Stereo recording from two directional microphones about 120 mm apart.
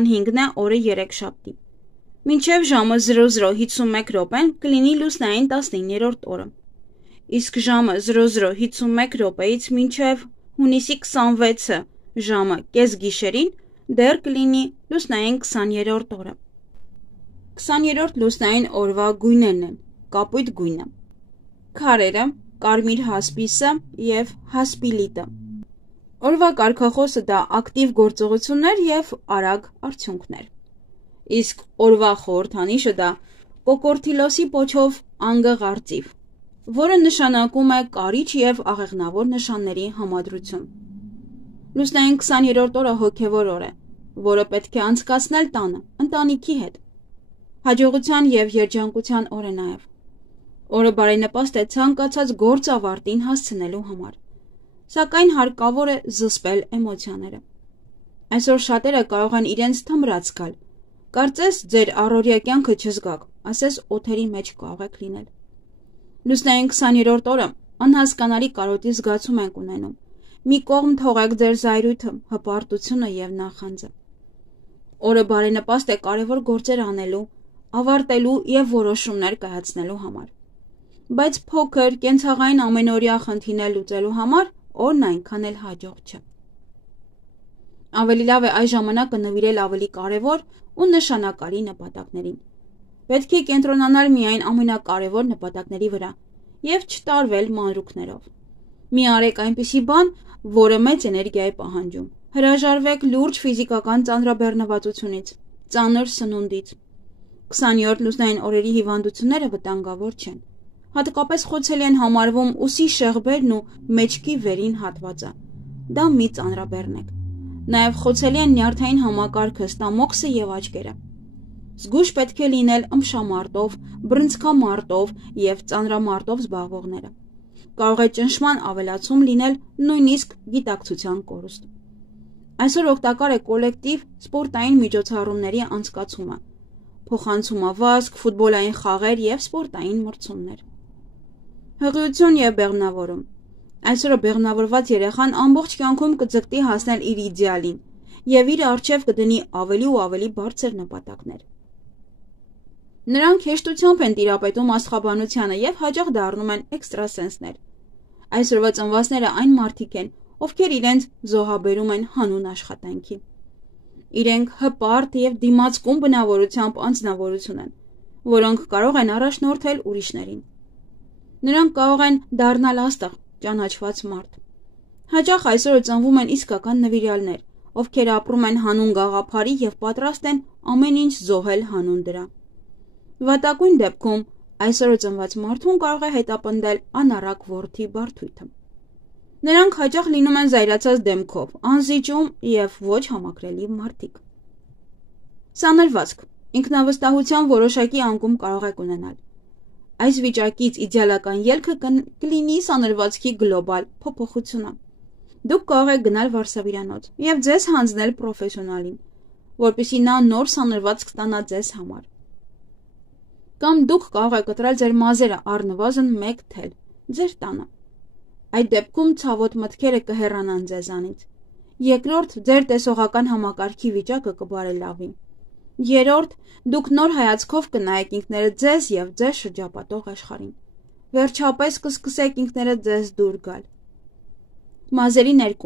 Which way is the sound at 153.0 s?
30° right (ahead or behind).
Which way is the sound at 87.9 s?
40° right (ahead or behind).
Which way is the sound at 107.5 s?
35° right (ahead or behind).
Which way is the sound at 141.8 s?
35° right (ahead or behind).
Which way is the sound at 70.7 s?
30° right (ahead or behind).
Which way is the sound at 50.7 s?
50° right (ahead or behind).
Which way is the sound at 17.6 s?
40° right (ahead or behind).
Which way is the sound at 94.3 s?
30° right (ahead or behind).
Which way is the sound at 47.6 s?
45° right (ahead or behind).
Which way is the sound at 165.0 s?
40° right (ahead or behind).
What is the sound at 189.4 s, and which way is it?
A woman's voice, 30° right (ahead or behind).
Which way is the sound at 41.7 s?
45° right (ahead or behind).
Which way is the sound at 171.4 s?
35° right (ahead or behind).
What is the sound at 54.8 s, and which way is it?
A woman's voice, 40° right (ahead or behind).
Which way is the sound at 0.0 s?
Centre (ahead or behind).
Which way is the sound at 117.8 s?
40° right (ahead or behind).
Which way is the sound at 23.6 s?
35° right (ahead or behind).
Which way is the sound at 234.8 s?
35° right (ahead or behind).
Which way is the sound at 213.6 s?
35° right (ahead or behind).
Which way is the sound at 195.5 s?
30° right (ahead or behind).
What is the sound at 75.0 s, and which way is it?
Speech, 35° right (ahead or behind).